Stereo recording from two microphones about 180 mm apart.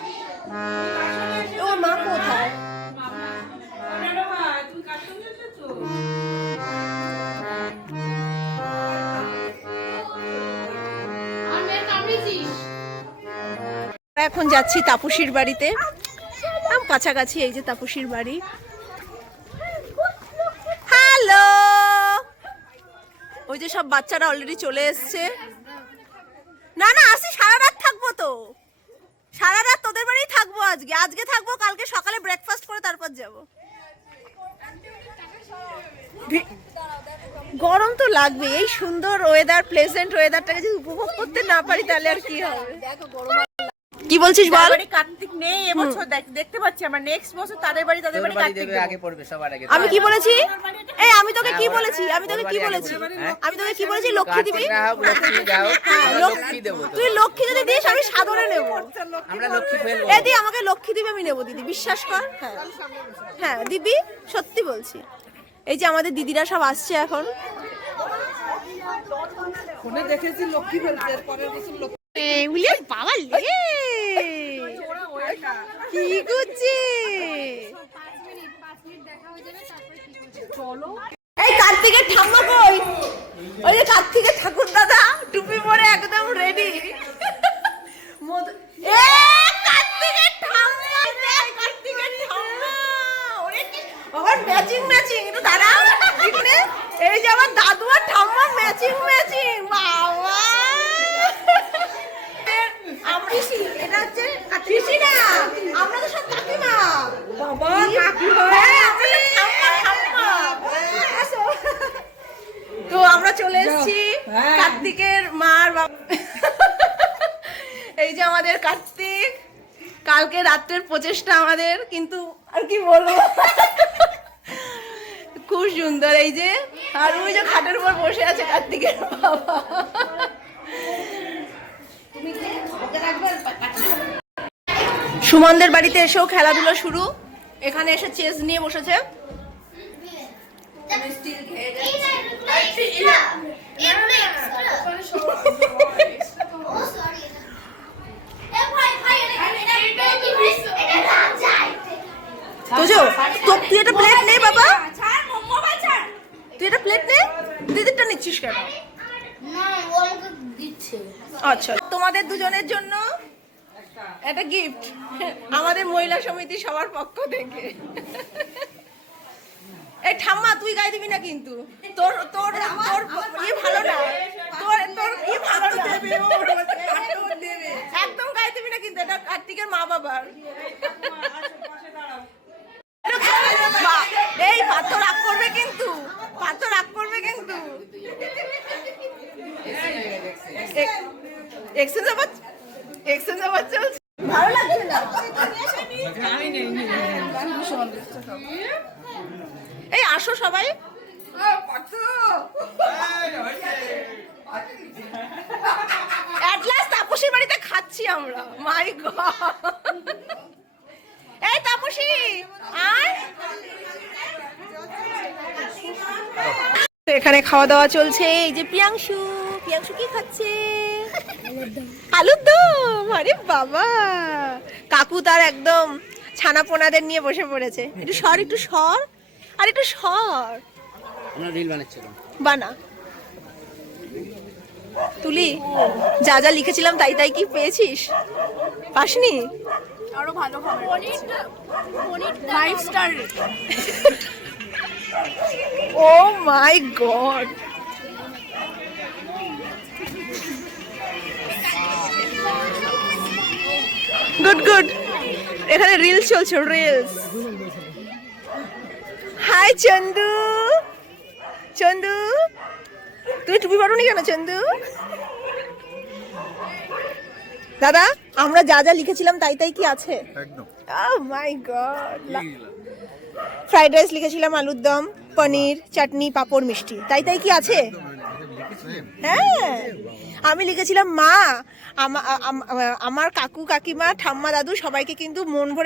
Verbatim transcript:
ওর মা কোথায়? এখন যাচ্ছি তাপসীর বাড়িতে, কাছাকাছি এই যে তাপসীর বাড়ি। হ্যালো, ওই যে সব বাচ্চারা অলরেডি চলে এসছে। না না আসি, সারা রাত থাকবো তো, সারা রাত তোদের বাড়িই থাকবো আজকে। আজকে থাকবো, কালকে সকালে ব্রেকফাস্ট করে তারপর যাব। গরম তো লাগবে, এই সুন্দর ওয়েদার, প্লেজেন্ট ওয়েদারটাকে যদি উপভোগ করতে না পারি তাহলে আর কি হবে। কি বলছিস বল? কার্তিক নেই এবছর, দেখতে পাচ্ছি আমরা নেক্সট বছর তাদের বাড়ি তাদের বাড়ি কার্তিক আগে পড়বে সবার আগে। আমি কি বলেছি? এই আমি তোকে কি বলেছি? আমি তোকে কি বলেছি? আমি তোকে কি বলেছি? লক্ষ্মী দিবি, লক্ষ্মী দাও, লক্ষ্মী দেব। তুই লক্ষ্মী যদি দিস আমি সাদরে নেব, আমরা লক্ষ্মী ফেলবো। এই দি আমাকে লক্ষ্মী দিবি, আমি নেব দিদি, বিশ্বাস কর। হ্যাঁ হ্যাঁ দিবি, সত্যি বলছি। এই যে আমাদের দিদিরা সব আসছে এখন। ফোনে দেখেছি লক্ষ্মী ফেলতে, এর পরের বছর লক্ষ্মী। এই বলি বাবা লে কি করছে? এই কার্তিকের ঠাম্মা কই? ওই যে কার্তিকের ঠাকুর দাদা টুপি পরে একদম রেডি। এ কার্তিকের ঠাম্মা, কার্তিকের ঠাম্মা, ওরে কি আবার ম্যাচিং ম্যাচিং। একটু দাঁড়া, এখানে এই যে আমার দাদু আর ঠাম্মা ম্যাচিং ম্যাচিং। বাবা এটা হচ্ছে পিসি না, আমরা তো সব কাকিমা। বাবা কাকি হয়, আমরা ঠাম্মা ঠাম্মা। তো আমরা চলে এসেছি কার্তিকের মার বাবা। এই যে আমাদের কার্তিক, কালকে রাত্রের প্রচেষ্টা আমাদের, কিন্তু আর কি বলবো, খুব সুন্দর। এই যে আর ওই যে খাটের উপর বসে আছে কার্তিকের বাবা। সুমনদের বাড়িতে এসেও খেলাধুলা শুরু। এখানে এসে চেস নিয়ে বসেছে। তুই একটা প্লেট নে বাবা, তুই একটা প্লেট নে। দিদিরটা নিচ্ছিস কেন? আচ্ছা, তোমাদের দুজনের জন্য একটা গিফট আমাদের মহিলা সমিতি সবার পক্ষ থেকে। এই ঠাম্মা তুই গায়ে দিবি না কিন্তু, তোর তোর তোর ই ভালো না, তোর তোর ই ভালো না, একদম গায়ে দিবি না কিন্তু। এটা কার্তিকের মা বাবার। এই পাথর রাগ করবে কিন্তু, পাথর রাগ করবে কিন্তু। এক্সচেঞ্জ আবার এক্সচেঞ্জ আবার চলছে, ভালো লাগছে না। এই আসো সবাই। তাপসীর বাড়িতে খাচ্ছি আমরা। মাই গড, এই তাপসী আয়। এখানে খাওয়া দাওয়া চলছে। এই যে প্রিয়াংশু, প্রিয়াংশু কি খাচ্ছে? আলুর দম। আরে বাবা, কাকু তার একদম ছানা পোনাদের নিয়ে বসে পড়েছে। একটু সর, একটু সর, আর একটু সর। আমরা রিল বানাচ্ছিলাম। বানা তুলি, যা যা লিখেছিলাম তাই তাই কি পেয়েছিস? পাসনি? আরো ভালো হবে। Five star. ও মাই গড, গুড গুড। এখানে রিলস চলছে, রিলস। হাই চন্দু, চন্দু তুই টুপি পরোনি কেন চন্দু? দাদা আমরা যা যা লিখেছিলাম তাই তাই কি আছে? একদম। ও মাই গড, ফ্রাইড রাইস লিখেছিলাম, আলুর দম, পনির, চাটনি, পাঁপড়, মিষ্টি, তাই তাই কি আছে? হ্যাঁ, আমি লিখেছিলাম মা আমার কাকু কাকিমা ঠাম্মা দাদু সবাইকে কিন্তু মন ভরে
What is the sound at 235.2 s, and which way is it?
A woman's voice, 10° right (ahead or behind).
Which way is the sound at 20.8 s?
5° left (ahead or behind).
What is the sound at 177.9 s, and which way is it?
A woman's voice, 10° right (ahead or behind).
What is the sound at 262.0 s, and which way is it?
Dog, centre (ahead or behind).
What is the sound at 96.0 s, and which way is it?
Snicker, 30° left (ahead or behind).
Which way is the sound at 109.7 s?
10° left (ahead or behind).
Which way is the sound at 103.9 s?
15° left (ahead or behind).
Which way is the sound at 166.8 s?
Centre (ahead or behind).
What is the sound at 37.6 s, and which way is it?
A woman's voice, 5° left (ahead or behind).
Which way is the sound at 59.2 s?
60° right (ahead or behind).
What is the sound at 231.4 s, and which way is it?
A man's voice, 55° right (ahead or behind).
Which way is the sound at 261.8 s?
5° left (ahead or behind).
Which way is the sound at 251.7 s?
50° left (ahead or behind).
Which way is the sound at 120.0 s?
5° left (ahead or behind).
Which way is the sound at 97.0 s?
5° left (ahead or behind).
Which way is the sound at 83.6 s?
25° left (ahead or behind).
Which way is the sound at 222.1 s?
5° right (ahead or behind).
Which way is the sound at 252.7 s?
50° left (ahead or behind).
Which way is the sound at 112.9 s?
Centre (ahead or behind).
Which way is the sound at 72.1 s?
5° left (ahead or behind).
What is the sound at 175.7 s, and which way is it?
Speech, 70° right (ahead or behind).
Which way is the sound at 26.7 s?
5° left (ahead or behind).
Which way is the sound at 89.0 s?
10° left (ahead or behind).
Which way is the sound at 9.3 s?
30° left (ahead or behind).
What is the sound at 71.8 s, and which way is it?
A child's voice, 45° left (ahead or behind).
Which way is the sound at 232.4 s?
5° right (ahead or behind).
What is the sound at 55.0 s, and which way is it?
Speech, 75° right (ahead or behind).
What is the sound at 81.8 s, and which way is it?
A child's voice, 25° left (ahead or behind).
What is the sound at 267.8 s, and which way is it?
A woman's voice, centre (ahead or behind).